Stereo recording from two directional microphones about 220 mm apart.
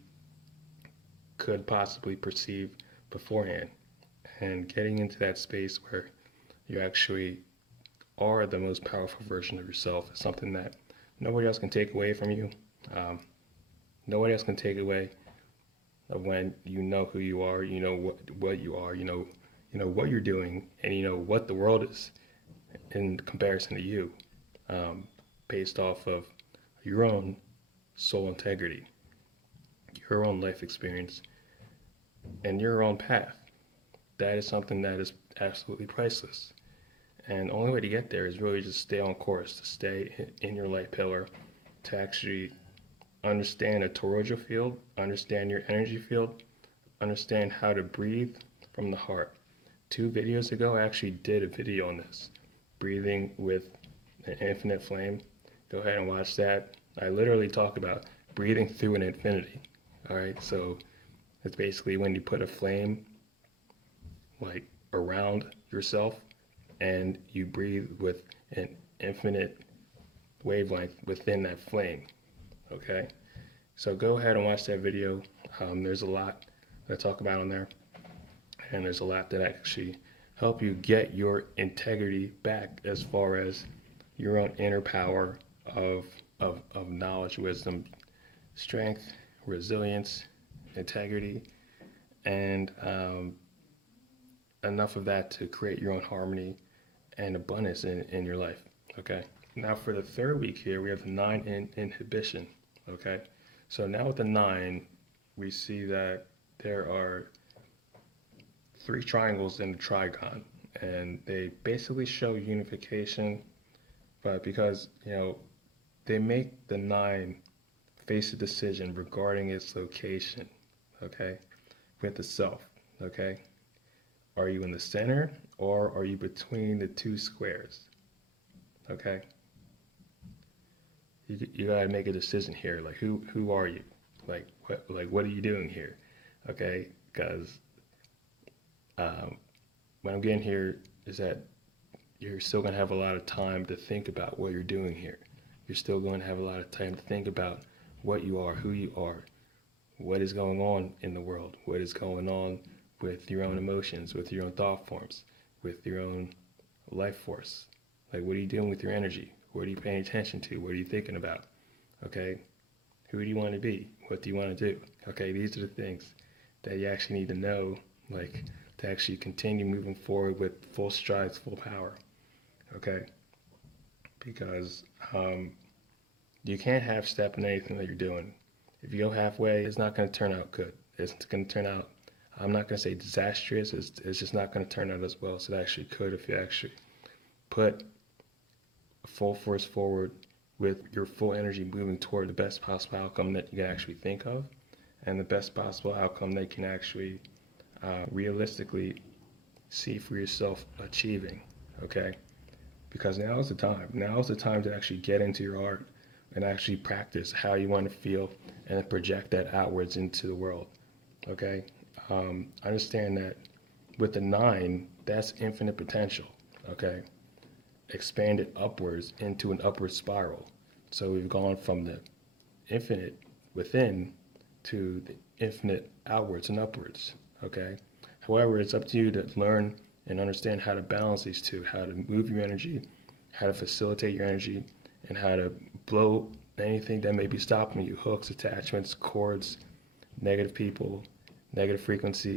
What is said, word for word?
could possibly perceive beforehand. And getting into that space where you actually are the most powerful version of yourself is something that nobody else can take away from you. Um, nobody else can take away of when you know who you are, you know what what you are, you know you know what you're doing, and you know what the world is in comparison to you, um, based off of your own soul integrity, your own life experience, and your own path. That is something that is absolutely priceless. And the only way to get there is really just stay on course, to stay in your light pillar, to actually understand a toroidal field, understand your energy field, understand how to breathe from the heart. Two videos ago, I actually did a video on this, breathing with an infinite flame. Go ahead and watch that. I literally talk about breathing through an infinity. All right, so it's basically when you put a flame like around yourself and you breathe with an infinite wavelength within that flame. Okay, so go ahead and watch that video. Um, there's a lot that I talk about on there, and there's a lot that actually help you get your integrity back as far as your own inner power of of, of knowledge, wisdom, strength, resilience, integrity, and um, enough of that to create your own harmony and abundance in, in your life. Okay, now for the third week here, we have the nine in inhibition. Okay, so now with the nine, we see that there are three triangles in the trigon, and they basically show unification, but because, you know, they make the nine face a decision regarding its location, okay, with the self, okay? Are you in the center, or are you between the two squares, okay? You, you gotta make a decision here, like who who are you? Like what like what are you doing here? Okay, because um, what I'm getting here is that you're still gonna have a lot of time to think about what you're doing here. You're still going to have a lot of time to think about what you are, who you are, what is going on in the world, what is going on with your own emotions, with your own thought forms, with your own life force. Like, what are you doing with your energy? What are you paying attention to? What are you thinking about? Okay, who do you want to be? What do you want to do? Okay, these are the things that you actually need to know, like, to actually continue moving forward with full strides, full power. Okay, because um, you can't half step in anything that you're doing. If you go halfway, it's not going to turn out good. It's going to turn out, I'm not going to say disastrous, it's, it's just not going to turn out as well as it actually could if you actually put full force forward with your full energy moving toward the best possible outcome that you can actually think of, and the best possible outcome that you can actually uh, realistically see for yourself achieving, okay? Because now is the time. Now is the time to actually get into your art and actually practice how you want to feel and then project that outwards into the world, okay? Um, understand that with the nine, that's infinite potential, okay? Expand it upwards into an upward spiral. So we've gone from the infinite within to the infinite outwards and upwards, okay? However, it's up to you to learn and understand how to balance these two, how to move your energy, how to facilitate your energy, and how to blow anything that may be stopping you, hooks, attachments, cords, negative people, negative frequency,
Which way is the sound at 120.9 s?
45° right (ahead or behind).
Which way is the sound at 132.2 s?
40° right (ahead or behind).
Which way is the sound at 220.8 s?
40° right (ahead or behind).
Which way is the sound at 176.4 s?
40° right (ahead or behind).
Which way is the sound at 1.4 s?
40° right (ahead or behind).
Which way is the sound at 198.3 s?
45° right (ahead or behind).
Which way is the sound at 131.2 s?
45° right (ahead or behind).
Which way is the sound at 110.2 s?
45° right (ahead or behind).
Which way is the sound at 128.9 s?
45° right (ahead or behind).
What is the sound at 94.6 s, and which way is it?
Speech, 40° right (ahead or behind).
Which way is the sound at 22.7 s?
40° right (ahead or behind).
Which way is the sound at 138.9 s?
40° right (ahead or behind).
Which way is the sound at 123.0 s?
45° right (ahead or behind).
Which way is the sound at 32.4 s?
40° right (ahead or behind).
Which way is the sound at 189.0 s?
40° right (ahead or behind).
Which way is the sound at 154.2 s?
40° right (ahead or behind).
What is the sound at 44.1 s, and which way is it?
Speech, 40° right (ahead or behind).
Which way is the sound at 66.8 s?
40° right (ahead or behind).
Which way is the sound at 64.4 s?
40° right (ahead or behind).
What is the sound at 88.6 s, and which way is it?
Speech, 40° right (ahead or behind).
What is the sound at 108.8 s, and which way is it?
Speech, 45° right (ahead or behind).